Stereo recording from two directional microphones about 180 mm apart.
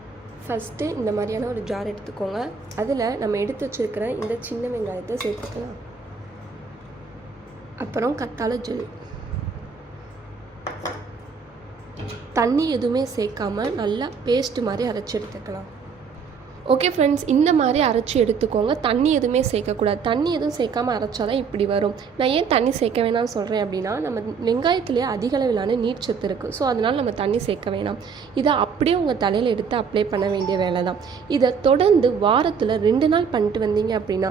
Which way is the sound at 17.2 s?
40° right (ahead or behind).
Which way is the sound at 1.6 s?
Centre (ahead or behind).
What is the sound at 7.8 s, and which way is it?
A woman's voice, 15° right (ahead or behind).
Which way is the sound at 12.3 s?
15° right (ahead or behind).